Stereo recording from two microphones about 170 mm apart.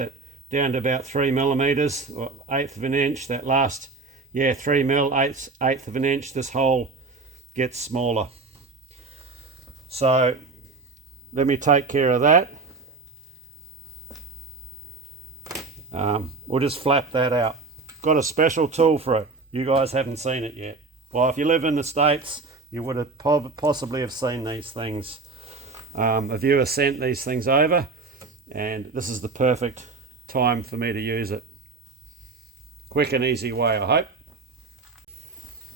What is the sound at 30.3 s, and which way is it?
Speech, 65° right (ahead or behind).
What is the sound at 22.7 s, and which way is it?
Speech, 15° right (ahead or behind).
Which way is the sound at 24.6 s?
30° right (ahead or behind).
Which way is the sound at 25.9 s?
60° right (ahead or behind).